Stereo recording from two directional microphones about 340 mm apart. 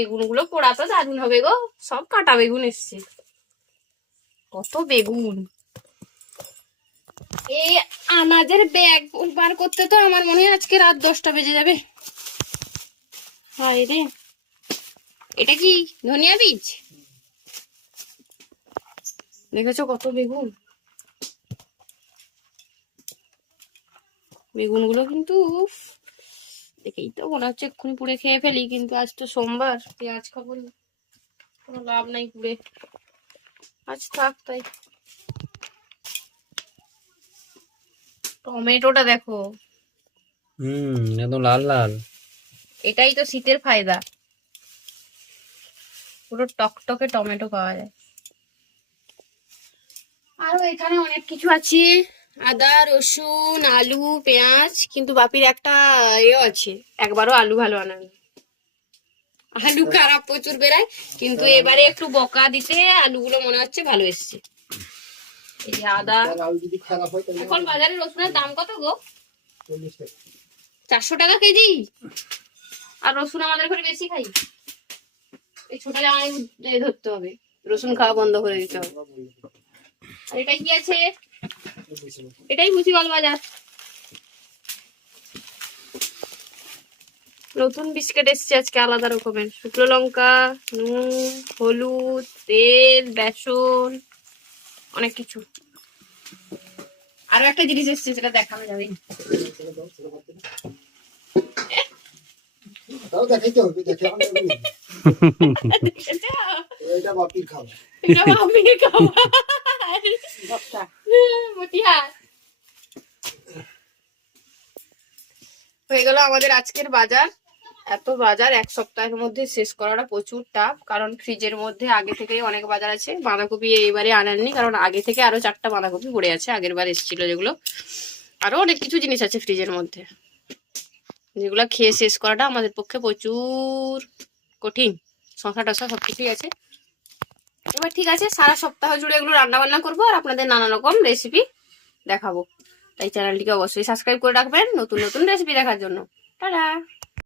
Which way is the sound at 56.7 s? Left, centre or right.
Centre.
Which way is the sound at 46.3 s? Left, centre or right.
Centre.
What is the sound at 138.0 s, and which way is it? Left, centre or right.
Speech, centre.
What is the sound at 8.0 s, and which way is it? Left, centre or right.
A child's voice, centre.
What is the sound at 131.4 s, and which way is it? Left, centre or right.
Speech, centre.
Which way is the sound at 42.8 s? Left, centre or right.
Centre.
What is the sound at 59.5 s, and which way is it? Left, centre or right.
Speech, left.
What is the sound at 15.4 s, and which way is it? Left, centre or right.
A child's voice, left.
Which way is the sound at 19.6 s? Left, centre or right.
Centre.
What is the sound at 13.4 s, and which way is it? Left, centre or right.
Speech, centre.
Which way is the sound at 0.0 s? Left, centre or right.
Centre.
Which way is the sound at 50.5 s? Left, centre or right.
Centre.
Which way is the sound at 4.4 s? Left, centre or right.
Centre.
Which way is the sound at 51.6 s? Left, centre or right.
Left.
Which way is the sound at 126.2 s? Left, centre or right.
Centre.